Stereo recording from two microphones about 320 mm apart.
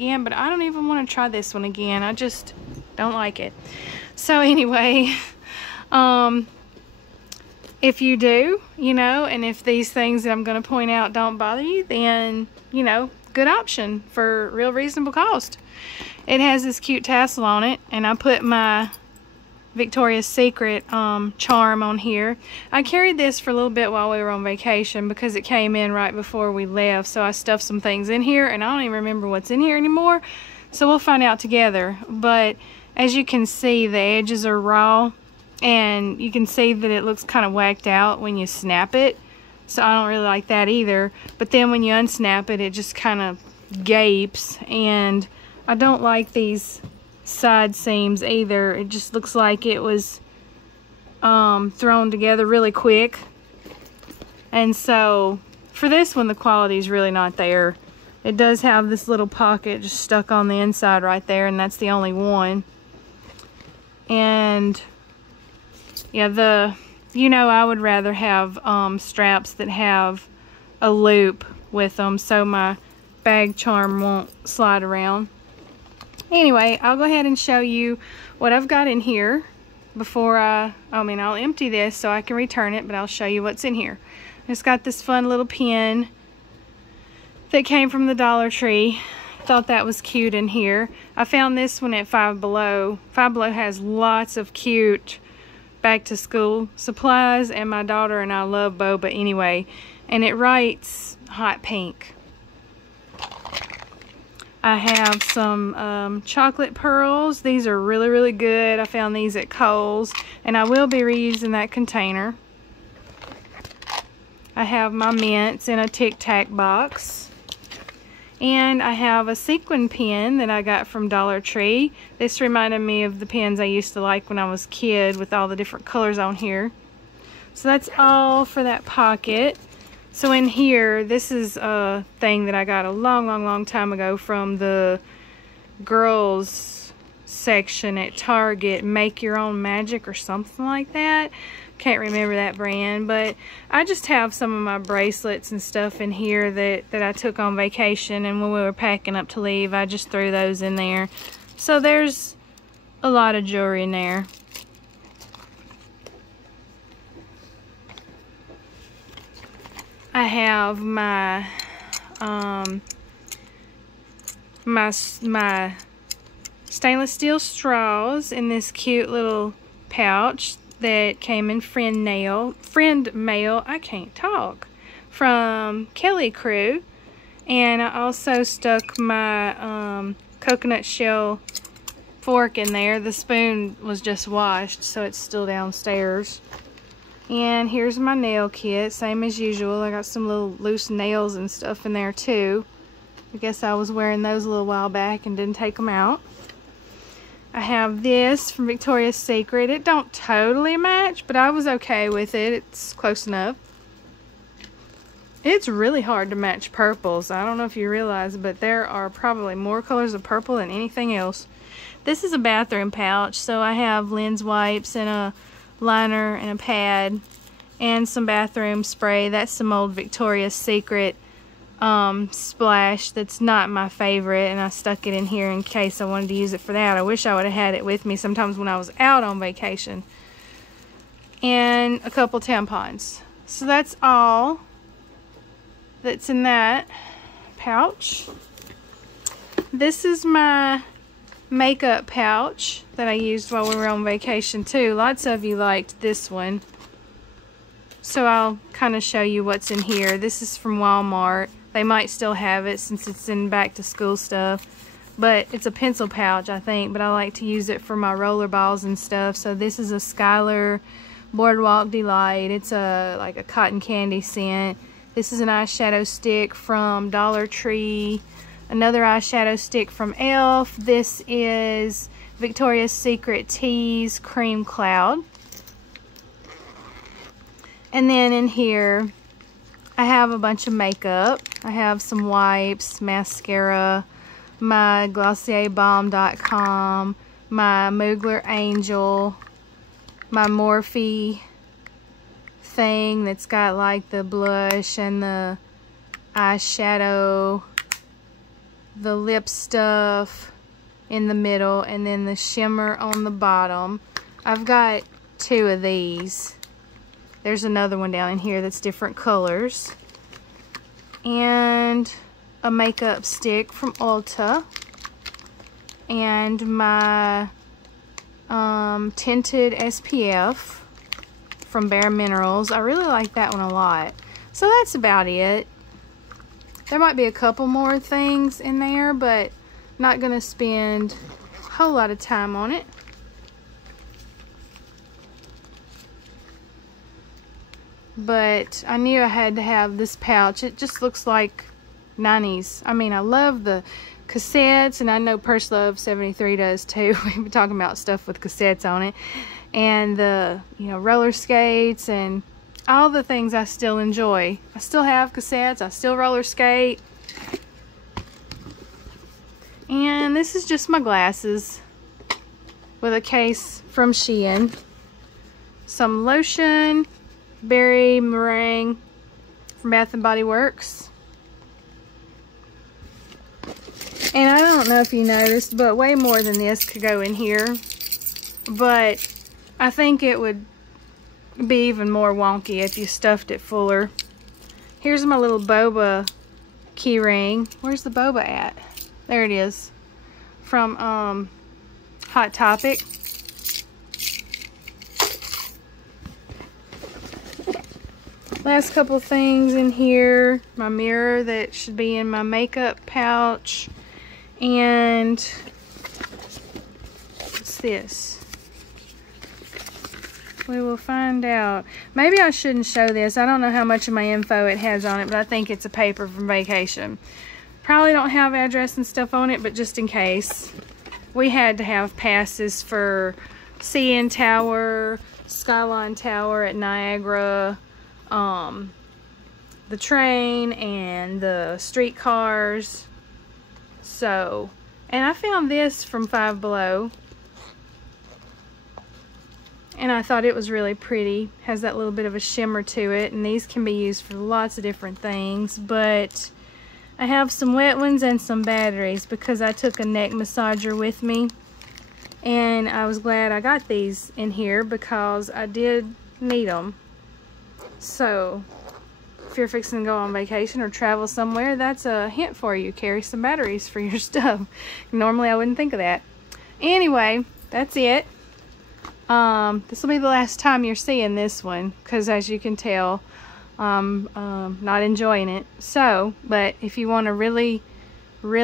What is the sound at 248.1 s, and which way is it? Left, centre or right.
Speech, centre.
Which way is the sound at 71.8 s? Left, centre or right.
Centre.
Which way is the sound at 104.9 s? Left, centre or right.
Centre.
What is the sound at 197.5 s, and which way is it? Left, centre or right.
Speech, centre.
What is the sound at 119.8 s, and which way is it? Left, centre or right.
Speech, left.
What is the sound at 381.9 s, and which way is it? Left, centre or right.
Speech, centre.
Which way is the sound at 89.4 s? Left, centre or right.
Left.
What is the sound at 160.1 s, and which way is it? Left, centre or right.
Speech, centre.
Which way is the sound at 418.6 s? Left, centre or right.
Centre.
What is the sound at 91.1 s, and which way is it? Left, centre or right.
Speech, centre.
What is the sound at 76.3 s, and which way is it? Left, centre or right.
Speech, left.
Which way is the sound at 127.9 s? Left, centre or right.
Left.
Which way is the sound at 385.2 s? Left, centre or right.
Centre.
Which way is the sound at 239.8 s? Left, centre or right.
Centre.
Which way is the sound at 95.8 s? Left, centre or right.
Centre.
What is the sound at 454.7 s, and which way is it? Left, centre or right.
A woman's voice, centre.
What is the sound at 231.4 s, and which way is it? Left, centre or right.
Speech, centre.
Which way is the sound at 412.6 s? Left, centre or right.
Centre.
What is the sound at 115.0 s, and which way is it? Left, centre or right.
Speech, centre.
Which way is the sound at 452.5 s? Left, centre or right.
Centre.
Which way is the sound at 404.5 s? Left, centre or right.
Left.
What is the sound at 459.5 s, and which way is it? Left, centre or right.
A woman's voice, centre.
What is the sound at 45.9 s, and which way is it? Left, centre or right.
Speech, left.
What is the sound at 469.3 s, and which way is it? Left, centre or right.
A woman's voice, centre.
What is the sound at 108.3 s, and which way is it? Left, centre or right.
A woman's voice, centre.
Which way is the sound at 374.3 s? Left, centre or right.
Left.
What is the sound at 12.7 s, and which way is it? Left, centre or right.
Speech, centre.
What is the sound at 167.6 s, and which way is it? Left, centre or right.
A woman's voice, centre.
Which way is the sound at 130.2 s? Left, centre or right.
Centre.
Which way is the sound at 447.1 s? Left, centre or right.
Centre.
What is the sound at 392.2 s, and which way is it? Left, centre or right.
Speech, centre.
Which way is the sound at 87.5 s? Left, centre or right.
Centre.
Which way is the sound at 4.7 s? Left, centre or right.
Centre.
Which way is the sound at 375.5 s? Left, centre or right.
Centre.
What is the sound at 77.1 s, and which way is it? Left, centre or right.
Speech, centre.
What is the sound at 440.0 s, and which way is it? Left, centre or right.
Speech, centre.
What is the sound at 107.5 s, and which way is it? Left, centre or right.
Speech, centre.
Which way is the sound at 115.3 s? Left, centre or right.
Centre.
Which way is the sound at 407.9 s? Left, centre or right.
Centre.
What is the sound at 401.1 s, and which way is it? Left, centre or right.
Speech, centre.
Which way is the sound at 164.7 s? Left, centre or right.
Centre.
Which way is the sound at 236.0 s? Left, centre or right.
Centre.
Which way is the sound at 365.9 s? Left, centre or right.
Centre.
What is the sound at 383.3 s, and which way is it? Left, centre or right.
Speech, centre.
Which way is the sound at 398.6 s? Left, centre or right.
Left.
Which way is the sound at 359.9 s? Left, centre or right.
Centre.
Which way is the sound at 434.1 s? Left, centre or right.
Centre.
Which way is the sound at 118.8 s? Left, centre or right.
Centre.